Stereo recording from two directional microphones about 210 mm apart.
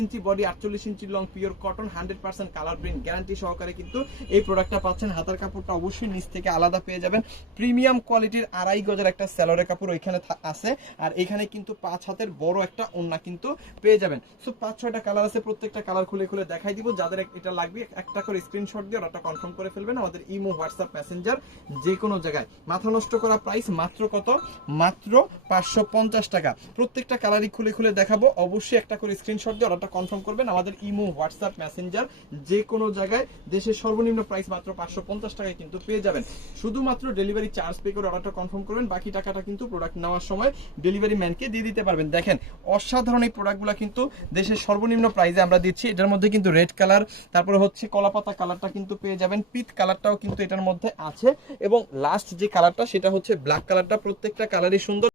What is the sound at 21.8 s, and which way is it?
Speech, 15° right (ahead or behind).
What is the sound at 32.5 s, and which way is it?
Speech, 20° right (ahead or behind).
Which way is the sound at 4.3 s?
25° right (ahead or behind).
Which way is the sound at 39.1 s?
20° right (ahead or behind).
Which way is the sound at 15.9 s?
20° right (ahead or behind).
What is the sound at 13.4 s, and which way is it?
Speech, 45° right (ahead or behind).